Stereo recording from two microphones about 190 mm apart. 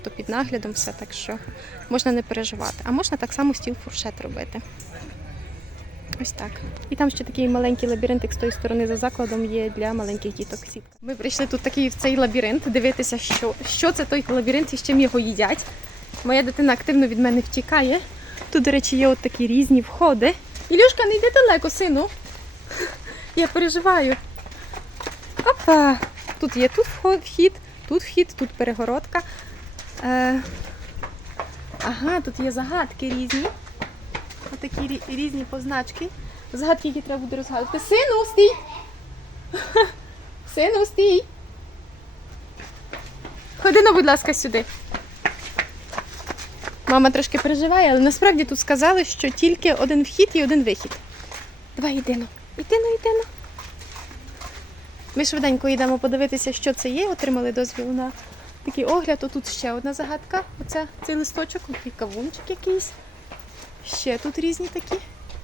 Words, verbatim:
то під наглядом все, так що можна не переживати. А можна так само стіл-фуршет робити. Ось так. І там ще такий маленький лабіринтик з тої сторони за закладом є для маленьких діток. Ми прийшли тут такий в цей лабіринт, дивитися, що, що це той лабіринт і з чим його їдять. Моя дитина активно від мене втікає. Тут, до речі, є от такі різні входи. Ілюшка, не йди далеко, сину. Я переживаю. Опа! Тут є тут вхід, тут вхід, тут перегородка. Е... Ага, тут є загадки різні. Отакі різні позначки. Загадки, які треба буде розгадувати. Сину, стій! Сину, стій! Ходи, ну, будь ласка, сюди. Мама трошки переживає, але насправді тут сказали, що тільки один вхід і один вихід. Давай, йди, ну. Йди, ну, йди, ну. Ми швиденько йдемо подивитися, що це є. Отримали дозвіл на такий огляд. Отут ще одна загадка. Оце цей листочок, такий кавунчик якийсь. Ще тут різні такі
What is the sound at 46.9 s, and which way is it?
Speech, 5° right (ahead or behind).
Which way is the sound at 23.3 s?
10° left (ahead or behind).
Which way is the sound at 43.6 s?
15° left (ahead or behind).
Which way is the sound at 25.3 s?
10° left (ahead or behind).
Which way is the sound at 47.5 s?
25° left (ahead or behind).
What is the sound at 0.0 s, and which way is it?
Speech, 5° right (ahead or behind).